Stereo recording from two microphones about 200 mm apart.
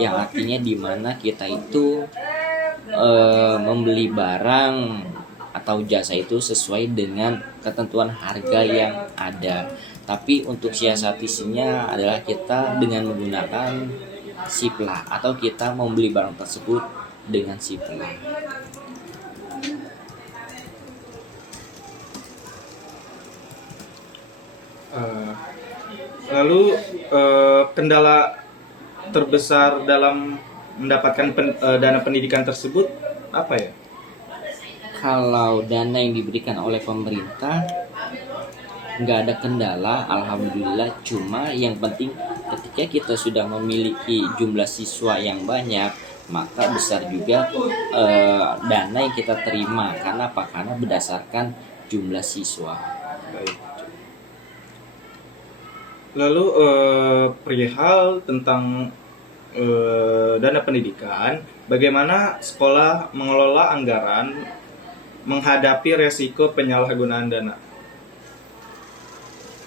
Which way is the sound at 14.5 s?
25° right (ahead or behind).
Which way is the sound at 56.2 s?
50° left (ahead or behind).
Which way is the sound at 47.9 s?
30° right (ahead or behind).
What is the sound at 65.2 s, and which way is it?
Speech, 50° left (ahead or behind).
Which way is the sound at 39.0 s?
25° right (ahead or behind).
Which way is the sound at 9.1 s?
25° right (ahead or behind).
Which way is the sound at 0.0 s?
30° right (ahead or behind).